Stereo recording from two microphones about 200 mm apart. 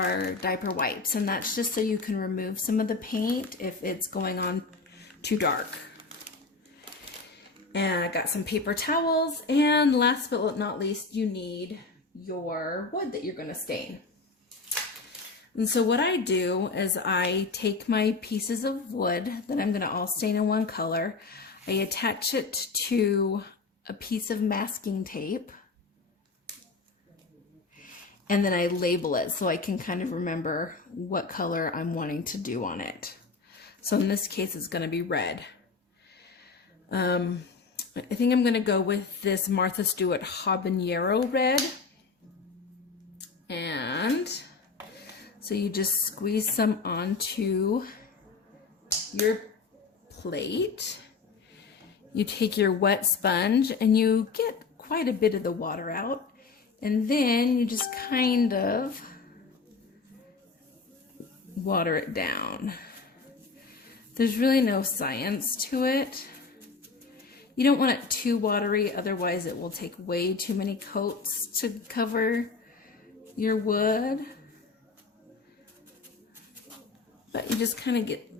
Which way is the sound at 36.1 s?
55° left (ahead or behind).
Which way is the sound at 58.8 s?
45° left (ahead or behind).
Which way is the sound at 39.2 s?
55° left (ahead or behind).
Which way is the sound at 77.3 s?
55° left (ahead or behind).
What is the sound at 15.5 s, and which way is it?
Speech, 60° left (ahead or behind).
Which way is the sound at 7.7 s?
55° left (ahead or behind).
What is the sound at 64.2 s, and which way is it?
Speech, 45° left (ahead or behind).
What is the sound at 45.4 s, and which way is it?
Speech, 50° left (ahead or behind).